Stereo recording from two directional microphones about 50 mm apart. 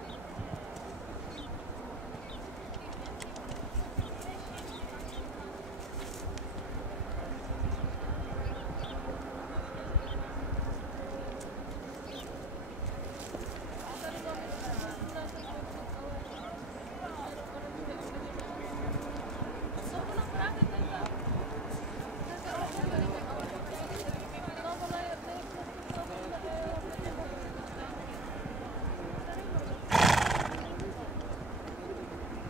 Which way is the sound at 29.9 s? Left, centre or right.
Centre.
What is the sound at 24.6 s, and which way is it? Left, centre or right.
Boat, right.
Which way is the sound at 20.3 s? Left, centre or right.
Centre.